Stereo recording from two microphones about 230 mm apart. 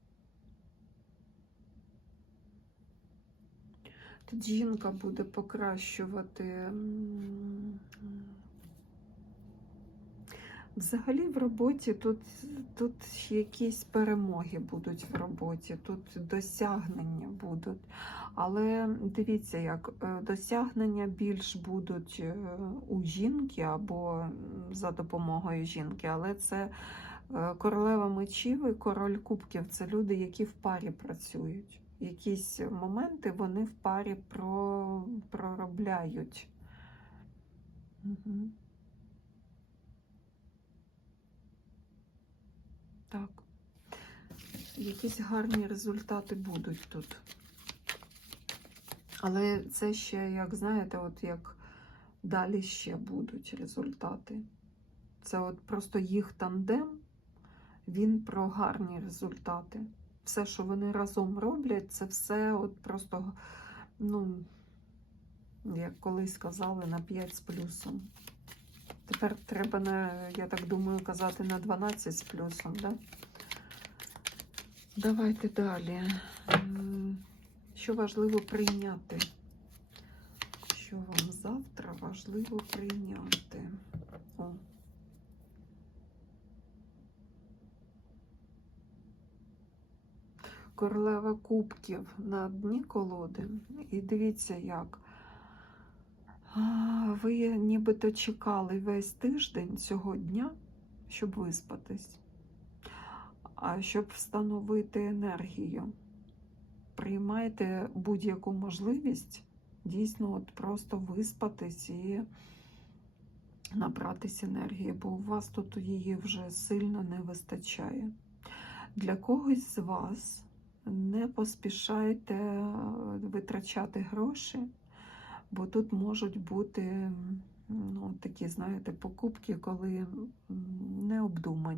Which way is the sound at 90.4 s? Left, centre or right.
Centre.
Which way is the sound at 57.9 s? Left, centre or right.
Centre.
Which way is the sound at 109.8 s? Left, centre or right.
Centre.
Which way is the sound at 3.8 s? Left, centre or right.
Centre.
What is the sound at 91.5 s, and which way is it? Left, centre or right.
A woman's voice, centre.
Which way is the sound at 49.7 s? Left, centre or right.
Centre.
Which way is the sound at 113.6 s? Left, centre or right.
Centre.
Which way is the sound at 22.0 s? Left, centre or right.
Centre.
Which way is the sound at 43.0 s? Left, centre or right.
Centre.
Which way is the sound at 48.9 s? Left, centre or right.
Centre.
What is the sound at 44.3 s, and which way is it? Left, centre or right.
Speech, centre.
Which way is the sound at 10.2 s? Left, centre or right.
Centre.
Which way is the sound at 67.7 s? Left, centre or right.
Centre.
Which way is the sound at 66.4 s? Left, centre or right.
Right.